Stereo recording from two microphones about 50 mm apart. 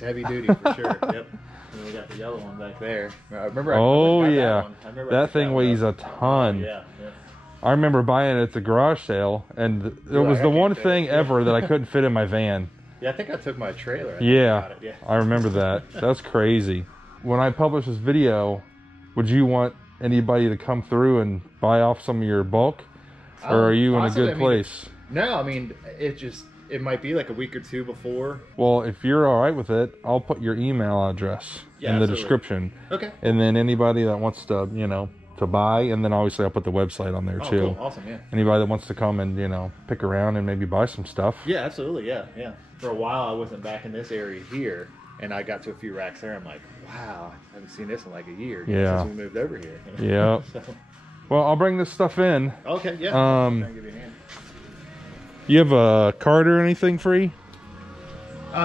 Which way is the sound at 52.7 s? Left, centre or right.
Centre.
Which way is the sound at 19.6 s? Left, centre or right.
Right.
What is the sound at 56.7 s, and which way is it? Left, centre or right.
Speech, centre.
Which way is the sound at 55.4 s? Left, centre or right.
Centre.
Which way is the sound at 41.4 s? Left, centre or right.
Centre.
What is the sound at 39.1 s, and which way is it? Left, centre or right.
Speech, right.